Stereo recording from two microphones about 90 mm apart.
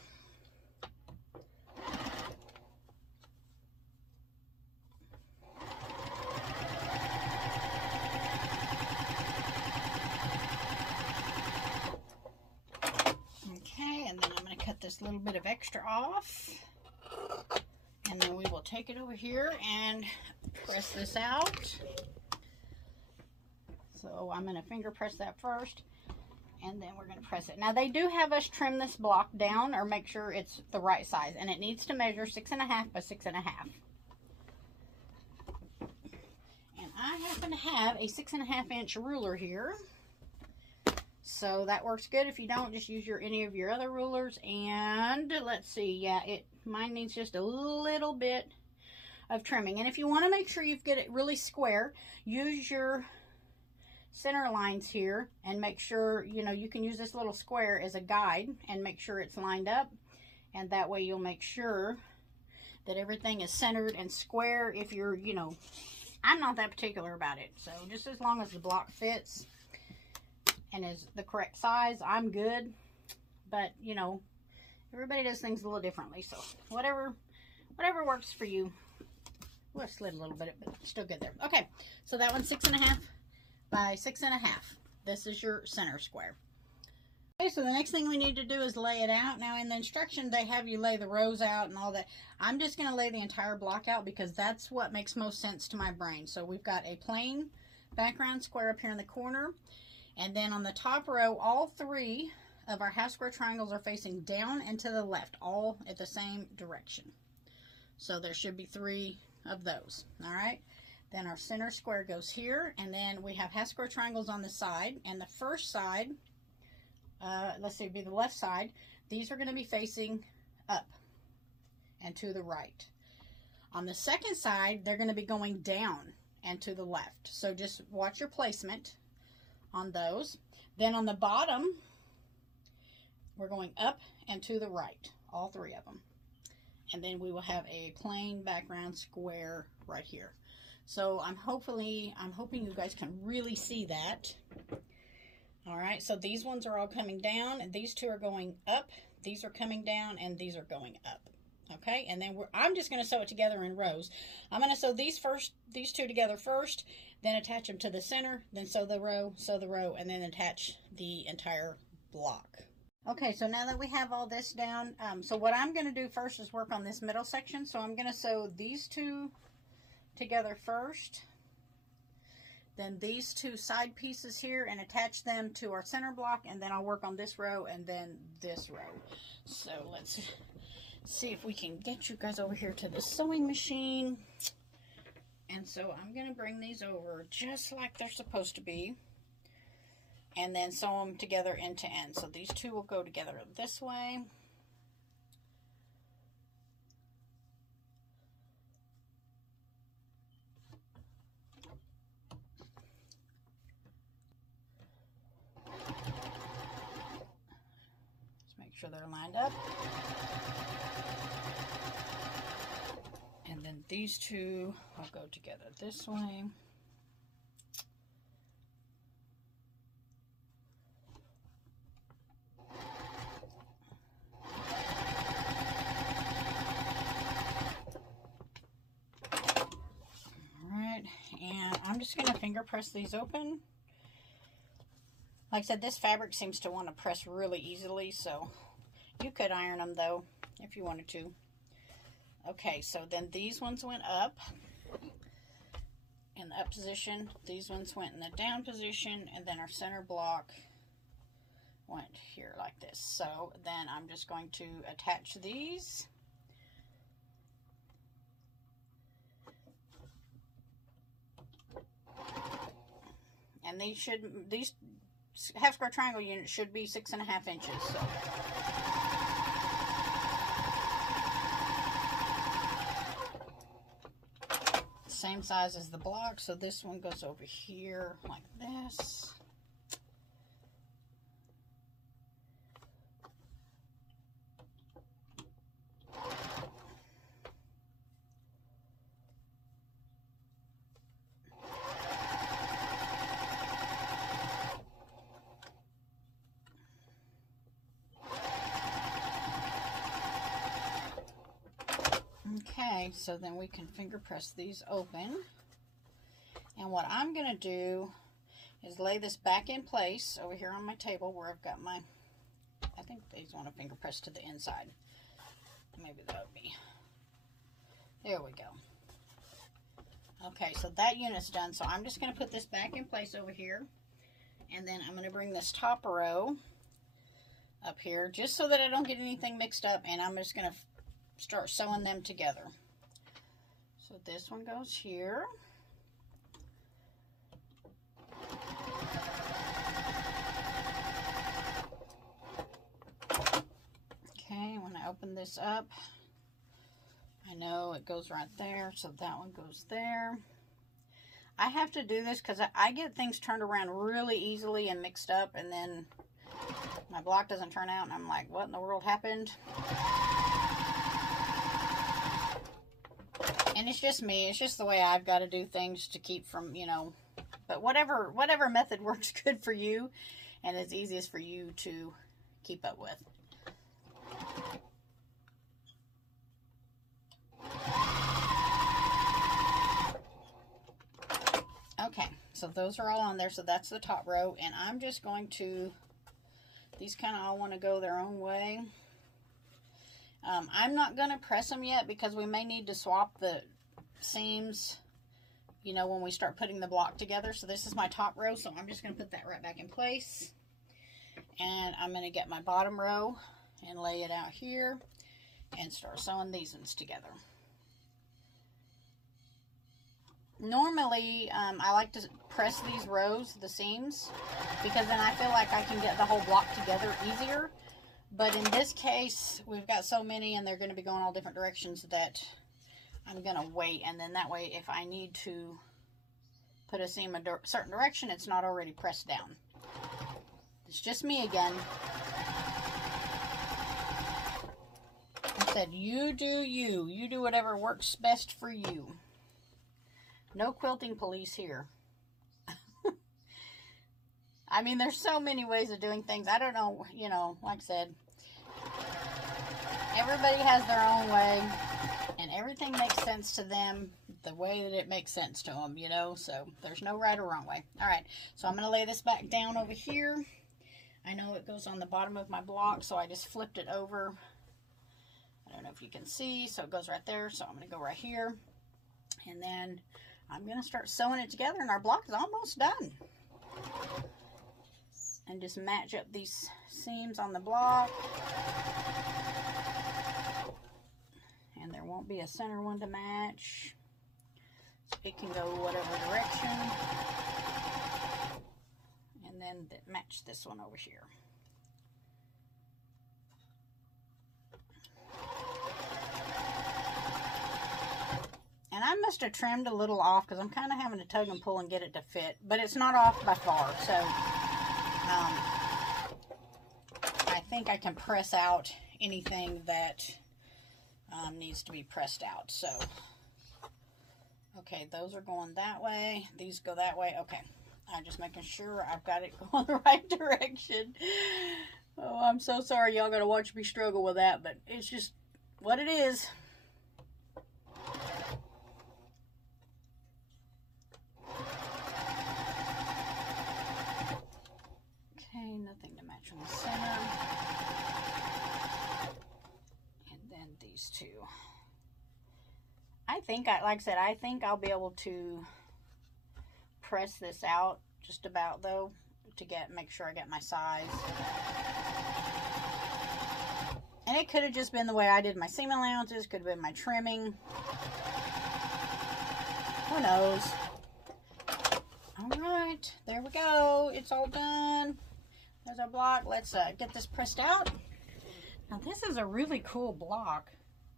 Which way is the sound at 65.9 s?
15° left (ahead or behind).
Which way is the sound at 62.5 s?
35° right (ahead or behind).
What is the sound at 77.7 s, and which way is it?
A woman's voice, 15° right (ahead or behind).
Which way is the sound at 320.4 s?
50° left (ahead or behind).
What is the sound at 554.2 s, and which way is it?
Speech, 40° left (ahead or behind).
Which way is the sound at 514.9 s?
65° left (ahead or behind).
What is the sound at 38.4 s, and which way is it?
Speech, 15° right (ahead or behind).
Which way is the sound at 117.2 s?
45° right (ahead or behind).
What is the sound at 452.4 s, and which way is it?
Dishes, 50° left (ahead or behind).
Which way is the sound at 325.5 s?
90° left.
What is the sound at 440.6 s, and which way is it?
A woman's voice, 30° left (ahead or behind).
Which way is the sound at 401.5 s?
85° left.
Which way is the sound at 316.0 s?
70° left (ahead or behind).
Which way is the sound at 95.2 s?
45° right (ahead or behind).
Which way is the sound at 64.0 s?
30° right (ahead or behind).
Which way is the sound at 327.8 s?
65° left (ahead or behind).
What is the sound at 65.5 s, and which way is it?
Speech, centre (ahead or behind).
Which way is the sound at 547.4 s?
25° left (ahead or behind).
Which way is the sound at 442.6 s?
35° left (ahead or behind).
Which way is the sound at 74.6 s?
30° right (ahead or behind).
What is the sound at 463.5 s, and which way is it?
Speech, 55° left (ahead or behind).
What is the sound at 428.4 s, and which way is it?
Speech, 40° left (ahead or behind).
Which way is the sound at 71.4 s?
20° right (ahead or behind).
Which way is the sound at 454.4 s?
70° left (ahead or behind).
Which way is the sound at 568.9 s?
25° right (ahead or behind).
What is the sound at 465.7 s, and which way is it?
Speech, 60° left (ahead or behind).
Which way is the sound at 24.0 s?
20° right (ahead or behind).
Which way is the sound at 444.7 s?
35° left (ahead or behind).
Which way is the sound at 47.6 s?
20° right (ahead or behind).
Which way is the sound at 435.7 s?
50° left (ahead or behind).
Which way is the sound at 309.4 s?
60° left (ahead or behind).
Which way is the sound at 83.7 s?
40° right (ahead or behind).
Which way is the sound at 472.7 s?
50° left (ahead or behind).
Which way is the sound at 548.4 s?
35° left (ahead or behind).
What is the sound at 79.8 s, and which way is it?
Speech, 30° right (ahead or behind).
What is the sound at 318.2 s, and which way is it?
A woman's voice, 55° left (ahead or behind).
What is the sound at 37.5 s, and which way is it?
Speech, 80° right.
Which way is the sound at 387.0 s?
75° left (ahead or behind).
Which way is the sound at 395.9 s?
45° left (ahead or behind).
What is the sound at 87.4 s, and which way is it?
Speech, 55° right (ahead or behind).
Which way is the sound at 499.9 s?
35° left (ahead or behind).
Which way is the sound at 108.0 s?
45° right (ahead or behind).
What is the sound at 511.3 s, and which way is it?
Speech, 75° left (ahead or behind).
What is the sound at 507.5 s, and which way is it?
A woman's voice, 40° left (ahead or behind).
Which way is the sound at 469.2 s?
30° left (ahead or behind).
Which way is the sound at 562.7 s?
55° left (ahead or behind).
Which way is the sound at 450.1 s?
40° left (ahead or behind).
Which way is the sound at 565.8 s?
60° left (ahead or behind).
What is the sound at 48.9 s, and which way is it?
Speech, 20° right (ahead or behind).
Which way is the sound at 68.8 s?
35° right (ahead or behind).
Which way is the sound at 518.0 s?
55° left (ahead or behind).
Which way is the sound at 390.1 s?
70° left (ahead or behind).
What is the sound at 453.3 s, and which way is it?
Speech, 40° left (ahead or behind).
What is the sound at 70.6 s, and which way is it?
Speech, 25° right (ahead or behind).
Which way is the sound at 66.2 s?
20° right (ahead or behind).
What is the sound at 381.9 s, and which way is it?
A woman's voice, 55° left (ahead or behind).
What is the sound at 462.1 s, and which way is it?
Speech, 90° left.